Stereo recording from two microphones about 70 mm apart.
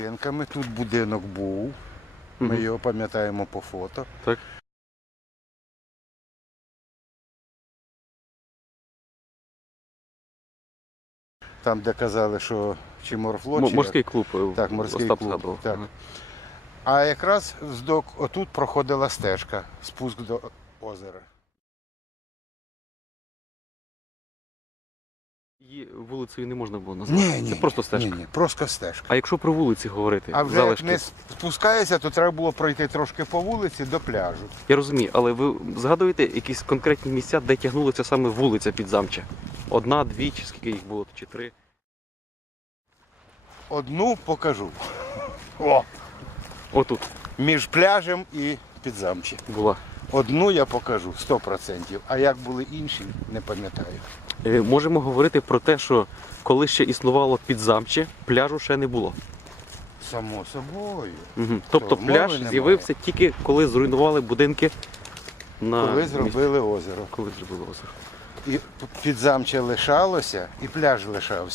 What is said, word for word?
Тут будинок був, ми його пам'ятаємо по фото. Так. Там, де казали, що чи морфлот, чи... Морський клуб. Так, морський Остап клуб. Так. Ага. А якраз отут проходила стежка, спуск до озера. Її вулицею не можна було назвати? Ні, ні. Це просто стежка? Ні, ні, просто стежка. А якщо про вулиці говорити? А вже залишки? Як не спускаєшся, то треба було пройти трошки по вулиці до пляжу. Я розумію, але ви згадуєте якісь конкретні місця, де тягнулася саме вулиця Підзамча? Одна, дві, чи скільки їх було, чи три? Одну покажу. О! Отут. Між пляжем і Підзамчі. Була. Одну я покажу, сто відсотків. А як були інші, не пам'ятаю. Е, можемо говорити про те, що коли ще існувало Підзамче, пляжу ще не було. Само собою. Угу. Тобто то, пляж з'явився тільки коли зруйнували будинки на... Коли зробили озеро. Коли зробили озеро. І Підзамче лишалося, і пляж лишався.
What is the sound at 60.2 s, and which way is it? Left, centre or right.
Speech, left.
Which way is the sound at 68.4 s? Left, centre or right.
Left.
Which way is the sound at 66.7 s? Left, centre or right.
Left.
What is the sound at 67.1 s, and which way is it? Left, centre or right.
Speech, left.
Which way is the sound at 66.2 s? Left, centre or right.
Left.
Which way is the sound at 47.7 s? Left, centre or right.
Left.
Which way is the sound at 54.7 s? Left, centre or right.
Left.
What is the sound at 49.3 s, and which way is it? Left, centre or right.
Speech, left.